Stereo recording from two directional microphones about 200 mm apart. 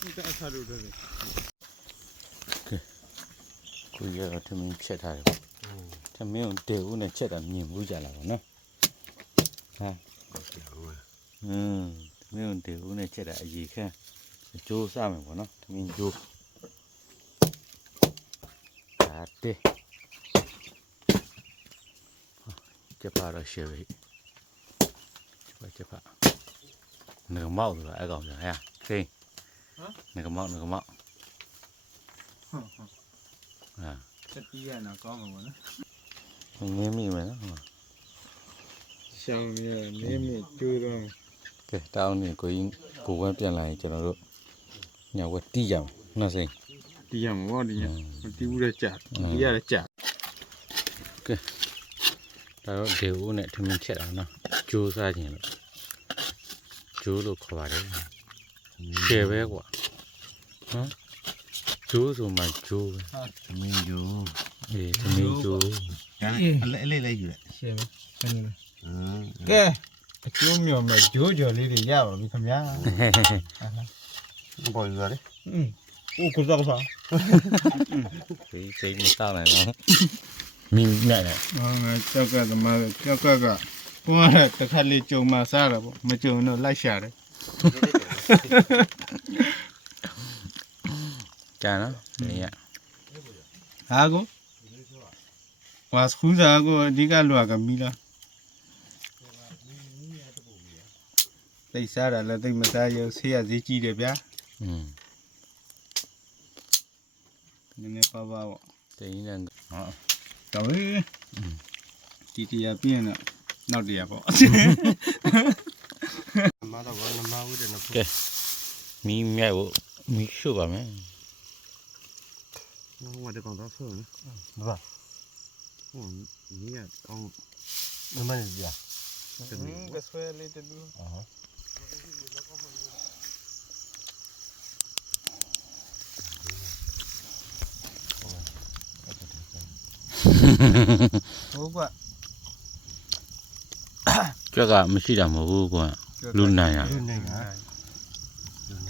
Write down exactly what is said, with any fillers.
ထားလို့တယ်ကိုရတော့ထမင်းဖြတ်ထားတယ်ထမင်းကိုတေဦးနဲ့ချက်တာမြင်ဘူးကြလားဗောနော်ဟာอืมထမင်းကိုတေဦးနဲ့ချက်တာအကြီးခန်းအကျိုးစားမယ်ဗောနော်ထမင်းကျိုးဒါတဲ့ကျပါတော့ရှယ်ပဲကျပါကျပါငါမောက်ဆိုတာအဲ့ကောင်ကြာဟဲ့ခေးငါမောက်ငါမောက်ဟုတ်ဟုတ်ဟာချက်ပြီးရတော့ကောင်းမှာပေါ့နော်ငင်းမိမယ်နော်ရှောင်းရငင်းမိကျိုးတော့ကဲတောင်းနေကိုကြီးကိုဝဲပြန်လာရင်ကျွန်တော်တို့ညဝဲတီးကြမယ်နော်စိန်တီးရမှာပေါ့ဒီညတီးဦးလည်းကြာတီးရလည်းကြာကဲဒါတော့ဒေဦးနဲ့ထမင်းချက်အောင်နော်ကျိုးစားခြင်းလို့ကျိုးလို့ခေါ်ပါတယ်ရှယ်ပဲကွာနော်ကျိုးဆိုမှကျိုးပဲသမင်းကျိုးအေးသမင်းကျိုးအလဲအလဲလေးယူလိုက်ရှယ်ပဲခဏလေးကဲအကျိုးမြော်မဲ့ဂျိုးကြော်လေးတွေရပါပြီခင်ဗျာဘောယူရတယ်อืมโอ้คุณစားစားဒီစိတ်မစားနိုင်နော်မင်းနဲ့လေဟောကြောက်ကသမားကြောက်ကကဟိုကတစ်ခါလေးကြုံမှစားတာပေါ့မကြုံတော့လိုက်ရှာတယ်ကြာနော်နေရဟာကိုဝါစခူးစားကိုအဓိကလွာကမီလားသိစားတာလည်းသိမစားရဆေးရဈေးကြီးတယ်ဗျာอืมနည်းနည်းပါပါပေါ့တင်းနေဟောတော်ပြီတီတီရပြင်းတော့နောက်တရပေါ့မတော့ဘာမှမဟုတ်တယ်နော်ကဲမီးမြတ်ကိုမီးရှို့ပါမယ်ဟိုကတော့တော့ဆိုနော်ဘာဟိုမီးရအောင်မမနေကြကဆွဲလေးတူအာဟုတ်ကွာကြွက်ကမရှိတာမဟုတ်ဘူးကွာလူနိုင်ရလူနိုင်ရလူနိုင်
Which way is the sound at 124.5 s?
20° left (ahead or behind).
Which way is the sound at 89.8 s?
15° left (ahead or behind).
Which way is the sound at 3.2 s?
60° right (ahead or behind).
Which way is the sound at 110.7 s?
50° left (ahead or behind).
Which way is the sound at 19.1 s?
15° left (ahead or behind).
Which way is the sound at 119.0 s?
5° left (ahead or behind).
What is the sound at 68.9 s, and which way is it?
Speech, 35° left (ahead or behind).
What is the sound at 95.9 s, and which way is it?
Speech, 35° left (ahead or behind).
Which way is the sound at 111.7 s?
5° right (ahead or behind).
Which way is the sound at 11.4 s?
20° left (ahead or behind).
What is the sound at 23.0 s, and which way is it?
Speech, 5° left (ahead or behind).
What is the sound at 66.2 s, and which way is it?
Speech, 45° left (ahead or behind).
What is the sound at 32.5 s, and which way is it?
Speech, 15° right (ahead or behind).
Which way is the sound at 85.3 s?
25° left (ahead or behind).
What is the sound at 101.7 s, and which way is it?
Speech, 20° left (ahead or behind).